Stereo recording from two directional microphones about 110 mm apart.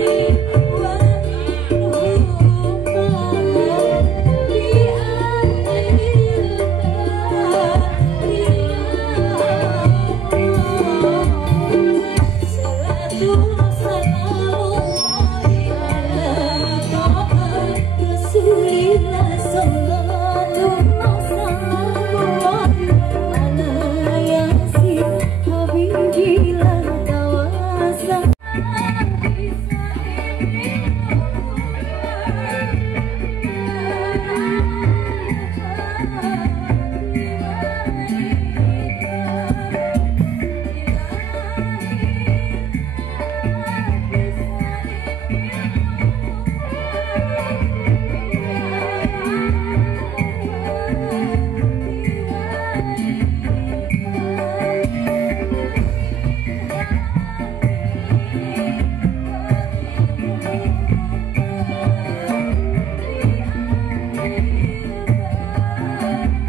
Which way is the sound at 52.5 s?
15° left (ahead or behind).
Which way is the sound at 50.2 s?
20° left (ahead or behind).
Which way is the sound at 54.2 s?
20° left (ahead or behind).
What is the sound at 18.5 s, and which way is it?
Music, 60° left (ahead or behind).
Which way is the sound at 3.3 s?
60° left (ahead or behind).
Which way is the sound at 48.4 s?
20° left (ahead or behind).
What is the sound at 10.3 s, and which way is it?
Music, 55° left (ahead or behind).